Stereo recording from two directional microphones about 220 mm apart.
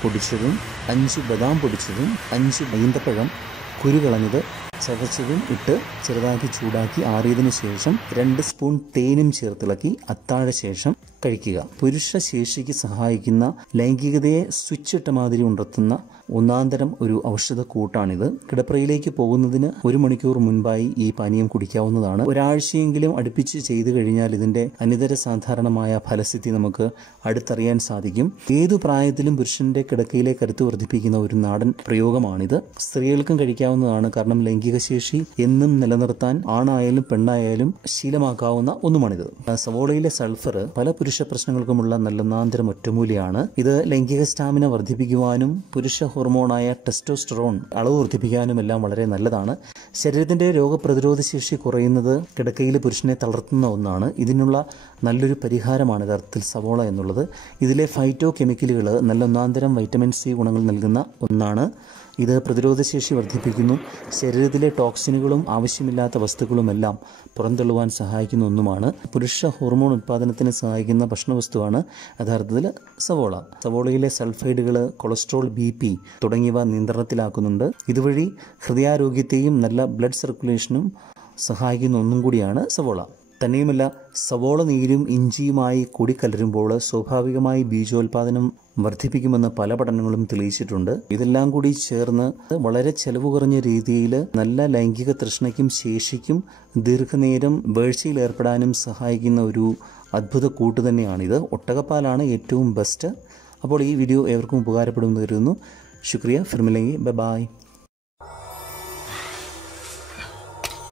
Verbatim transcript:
പൊടിച്ചതും അഞ്ച് ബദാം പൊടിച്ചതും അഞ്ച് ഈന്തപ്പഴം കുരു കളഞ്ഞത് ചതച്ചതും ഇട്ട് ചെറുതാക്കി ചൂടാക്കി ആറിയതിനു ശേഷം രണ്ട് സ്പൂൺ തേനും ചേർത്തിളക്കി അത്താഴ ശേഷം കഴിക്കുക. പുരുഷ ശേഷിക്ക് സഹായിക്കുന്ന, ലൈംഗികതയെ സ്വിച്ചിട്ട മാതിരി ഉണർത്തുന്ന ഒന്നാന്തരം ഒരു ഔഷധ കൂട്ടാണിത്. കിടപ്പറയിലേക്ക് പോകുന്നതിന് ഒരു മണിക്കൂർ മുൻപായി ഈ പാനീയം കുടിക്കാവുന്നതാണ്. ഒരാഴ്ചയെങ്കിലും അടുപ്പിച്ച് ചെയ്തു കഴിഞ്ഞാൽ ഇതിന്റെ അനിതര സാധാരണമായ ഫലസിദ്ധി നമുക്ക് അടുത്തറിയാൻ സാധിക്കും. ഏതു പ്രായത്തിലും പുരുഷന്റെ കിടക്കയിലെ കരുത്ത് വർദ്ധിപ്പിക്കുന്ന ഒരു നാടൻ പ്രയോഗമാണിത്. സ്ത്രീകൾക്കും കഴിക്കാവുന്നതാണ്. കാരണം ലൈംഗിക ശേഷി എന്നും നിലനിർത്താൻ ആണായാലും പെണ്ണായാലും ശീലമാക്കാവുന്ന ഒന്നുമാണിത്. സവോളയിലെ സൾഫർ പല പുരുഷ പ്രശ്നങ്ങൾക്കുമുള്ള നല്ലൊന്നാന്തരം ഒറ്റമൂലിയാണ്. ഇത് ലൈംഗിക സ്റ്റാമിന വർദ്ധിപ്പിക്കുവാനും പുരുഷ ഹോർമോണായ ടെസ്റ്റോസ്റ്ററോൺ അളവ് വർദ്ധിപ്പിക്കാനും എല്ലാം വളരെ നല്ലതാണ്. ശരീരത്തിന്റെ രോഗപ്രതിരോധ ശേഷി കുറയുന്നത് കിടക്കയിൽ പുരുഷനെ തളർത്തുന്ന ഒന്നാണ്. ഇതിനുള്ള നല്ലൊരു പരിഹാരമാണ് യഥാർത്ഥത്തിൽ സവോള എന്നുള്ളത്. ഇതിലെ ഫൈറ്റോ കെമിക്കലുകൾ നല്ലൊന്നാന്തരം വൈറ്റമിൻ സി ഗുണങ്ങൾ നൽകുന്ന ഒന്നാണ്. ഇത് പ്രതിരോധശേഷി വർദ്ധിപ്പിക്കുന്നു. ശരീരത്തിലെ ടോക്സിനുകളും ആവശ്യമില്ലാത്ത വസ്തുക്കളുമെല്ലാം പുറന്തള്ളുവാൻ സഹായിക്കുന്ന ഒന്നുമാണ്. പുരുഷ ഹോർമോൺ ഉത്പാദനത്തിന് സഹായിക്കുന്ന ഭക്ഷണവസ്തുവാണ് യഥാർത്ഥത്തിൽ സവോള. സവോളയിലെ സൾഫൈഡുകൾ കൊളസ്ട്രോൾ, ബി പി തുടങ്ങിയവ നിയന്ത്രണത്തിലാക്കുന്നുണ്ട്. ഇതുവഴി ഹൃദയാരോഗ്യത്തെയും നല്ല ബ്ലഡ് സർക്കുലേഷനും സഹായിക്കുന്ന ഒന്നും കൂടിയാണ് സവോള. തന്നെയുമല്ല, സവോള നീരും ഇഞ്ചിയുമായി കൂടിക്കലരുമ്പോൾ സ്വാഭാവികമായി ബീജോത്പാദനം വർദ്ധിപ്പിക്കുമെന്ന് പല പഠനങ്ങളും തെളിയിച്ചിട്ടുണ്ട്. ഇതെല്ലാം കൂടി ചേർന്ന് വളരെ ചെലവ് കുറഞ്ഞ രീതിയിൽ നല്ല ലൈംഗിക തൃഷ്ണയ്ക്കും ശേഷിക്കും ദീർഘനേരം വേഴ്ചയിൽ ഏർപ്പെടാനും സഹായിക്കുന്ന ഒരു അദ്ഭുത കൂട്ട് തന്നെയാണിത്. ഒട്ടകപ്പാലാണ് ഏറ്റവും ബെസ്റ്റ്. അപ്പോൾ ഈ വീഡിയോ ഏവർക്കും ഉപകാരപ്പെടുമെന്ന് കരുതുന്നു. ശുക്രിയ. ഫിർ മിലേംഗെ. Bye bye.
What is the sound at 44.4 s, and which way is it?
Speech, 20° right (ahead or behind).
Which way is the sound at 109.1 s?
Centre (ahead or behind).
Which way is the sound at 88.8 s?
10° right (ahead or behind).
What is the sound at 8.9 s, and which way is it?
Speech, 15° right (ahead or behind).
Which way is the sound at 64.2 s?
20° right (ahead or behind).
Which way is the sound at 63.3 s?
Centre (ahead or behind).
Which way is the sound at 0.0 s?
Centre (ahead or behind).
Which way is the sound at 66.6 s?
15° right (ahead or behind).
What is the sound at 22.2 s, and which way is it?
Speech, 15° right (ahead or behind).